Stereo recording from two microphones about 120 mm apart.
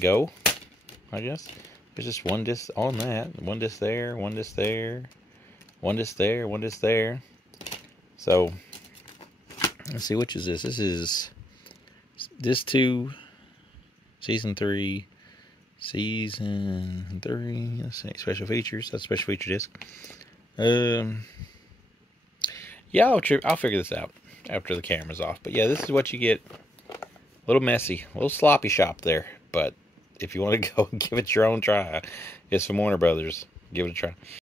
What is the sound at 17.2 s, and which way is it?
Speech, 35° left (ahead or behind).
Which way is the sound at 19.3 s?
25° left (ahead or behind).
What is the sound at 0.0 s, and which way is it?
Speech, 20° left (ahead or behind).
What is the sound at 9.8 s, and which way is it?
Speech, 35° left (ahead or behind).